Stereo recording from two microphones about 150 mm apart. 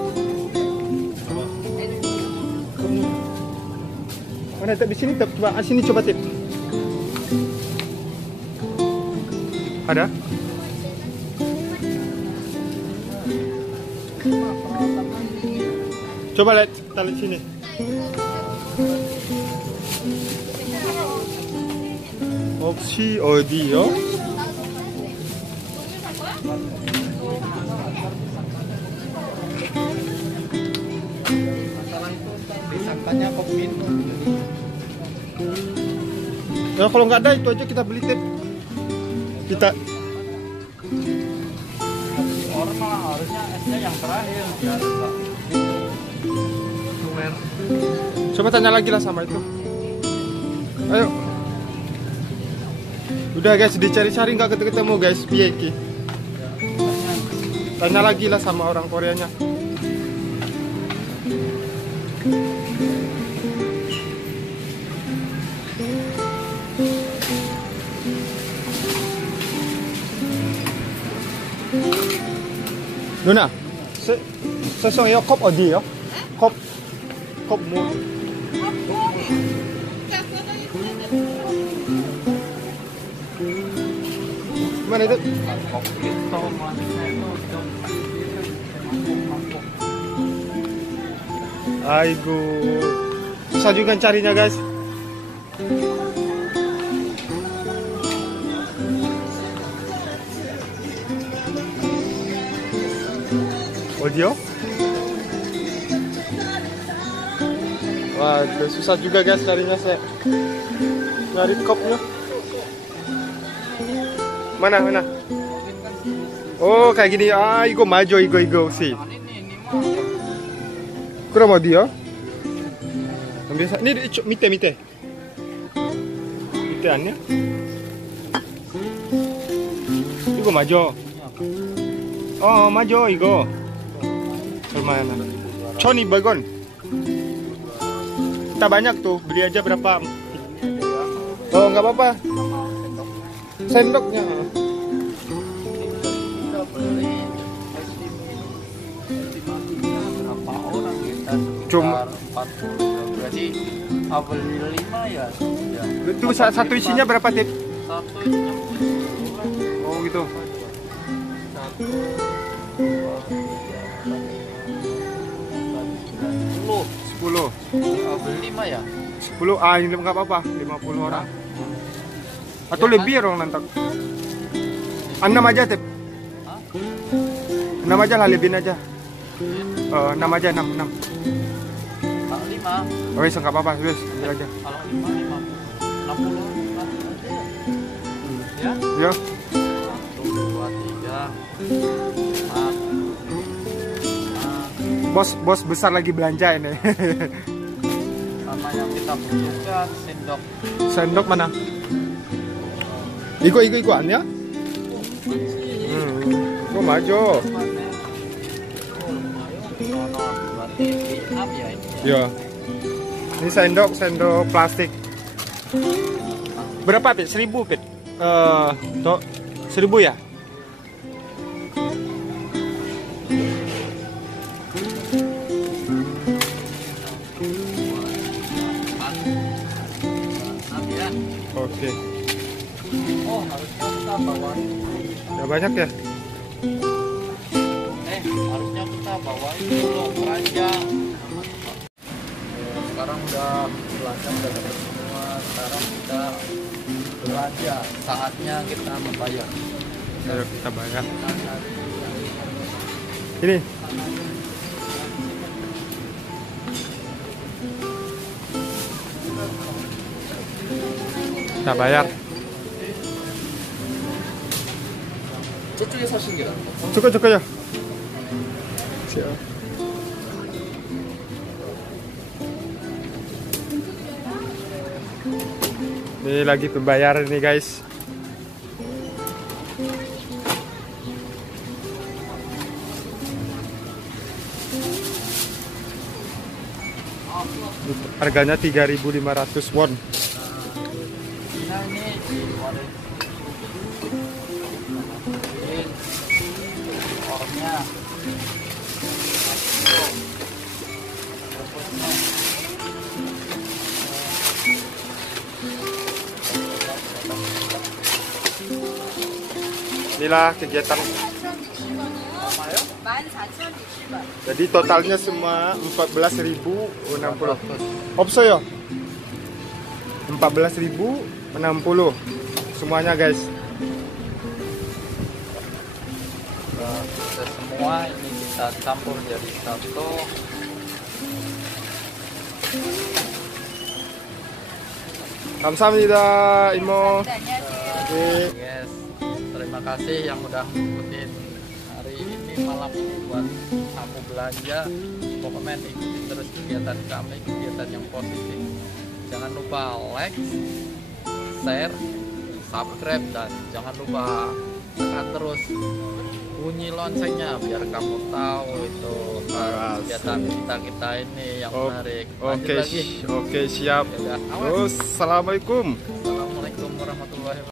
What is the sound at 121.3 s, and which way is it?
Speech, 20° left (ahead or behind).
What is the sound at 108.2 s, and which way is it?
Speech, 30° left (ahead or behind).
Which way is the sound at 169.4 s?
15° right (ahead or behind).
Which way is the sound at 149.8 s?
Centre (ahead or behind).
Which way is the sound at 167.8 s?
Centre (ahead or behind).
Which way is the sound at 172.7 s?
10° right (ahead or behind).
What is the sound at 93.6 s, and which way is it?
Speech, 20° right (ahead or behind).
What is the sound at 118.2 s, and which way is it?
A man's voice, 15° left (ahead or behind).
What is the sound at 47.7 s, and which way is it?
Music, centre (ahead or behind).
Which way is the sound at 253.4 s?
15° right (ahead or behind).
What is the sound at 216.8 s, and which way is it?
Speech, 30° right (ahead or behind).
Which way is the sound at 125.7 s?
Centre (ahead or behind).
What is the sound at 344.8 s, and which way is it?
Music, 5° right (ahead or behind).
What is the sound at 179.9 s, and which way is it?
Speech, 15° right (ahead or behind).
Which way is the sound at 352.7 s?
5° right (ahead or behind).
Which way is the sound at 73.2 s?
35° right (ahead or behind).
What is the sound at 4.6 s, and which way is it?
Speech, 20° left (ahead or behind).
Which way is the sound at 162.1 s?
Centre (ahead or behind).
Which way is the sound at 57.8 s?
20° right (ahead or behind).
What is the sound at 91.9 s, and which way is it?
Speech, 15° right (ahead or behind).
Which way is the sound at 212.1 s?
35° right (ahead or behind).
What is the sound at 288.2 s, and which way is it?
Speech, 5° right (ahead or behind).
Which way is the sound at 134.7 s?
45° right (ahead or behind).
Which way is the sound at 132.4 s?
50° right (ahead or behind).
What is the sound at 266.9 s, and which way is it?
Speech, 15° right (ahead or behind).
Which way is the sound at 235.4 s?
5° right (ahead or behind).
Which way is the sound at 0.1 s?
Centre (ahead or behind).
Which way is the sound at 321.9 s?
20° right (ahead or behind).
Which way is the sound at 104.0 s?
15° left (ahead or behind).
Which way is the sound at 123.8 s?
40° right (ahead or behind).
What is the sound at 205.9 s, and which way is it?
Music, 30° right (ahead or behind).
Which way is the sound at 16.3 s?
45° right (ahead or behind).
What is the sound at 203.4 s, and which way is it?
Speech, 30° right (ahead or behind).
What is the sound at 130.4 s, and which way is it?
Speech, 45° right (ahead or behind).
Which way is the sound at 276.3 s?
5° right (ahead or behind).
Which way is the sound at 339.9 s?
5° right (ahead or behind).